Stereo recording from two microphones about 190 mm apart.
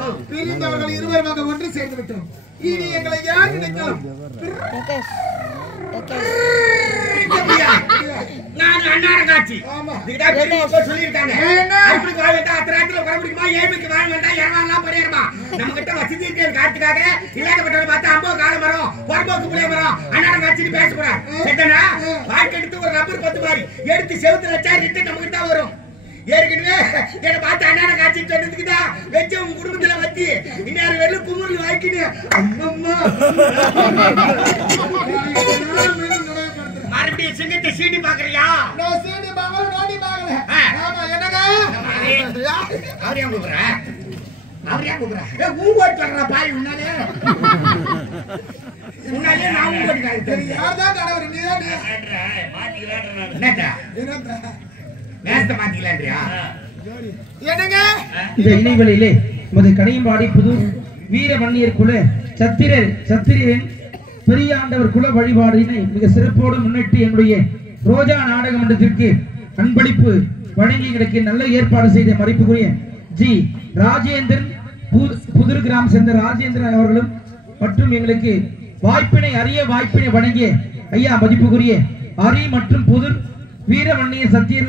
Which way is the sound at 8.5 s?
50° left (ahead or behind).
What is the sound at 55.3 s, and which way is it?
A woman's voice, 55° left (ahead or behind).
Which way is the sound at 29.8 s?
50° left (ahead or behind).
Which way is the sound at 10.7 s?
50° left (ahead or behind).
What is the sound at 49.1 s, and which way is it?
A woman's voice, 50° left (ahead or behind).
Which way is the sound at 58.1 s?
55° left (ahead or behind).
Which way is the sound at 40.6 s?
55° left (ahead or behind).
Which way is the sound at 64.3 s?
55° left (ahead or behind).